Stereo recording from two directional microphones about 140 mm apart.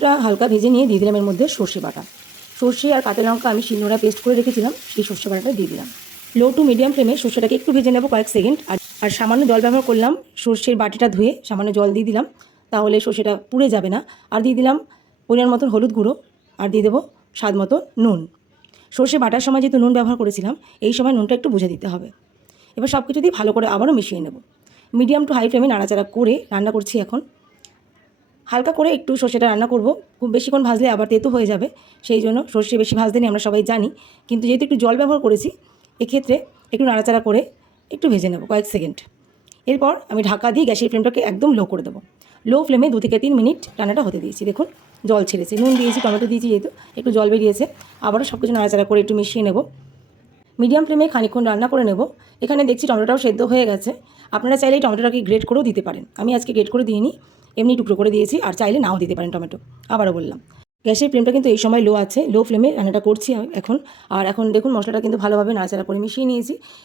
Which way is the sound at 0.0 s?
35° right (ahead or behind).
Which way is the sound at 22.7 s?
35° right (ahead or behind).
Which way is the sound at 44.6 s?
35° right (ahead or behind).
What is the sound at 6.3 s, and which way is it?
Speech, 45° right (ahead or behind).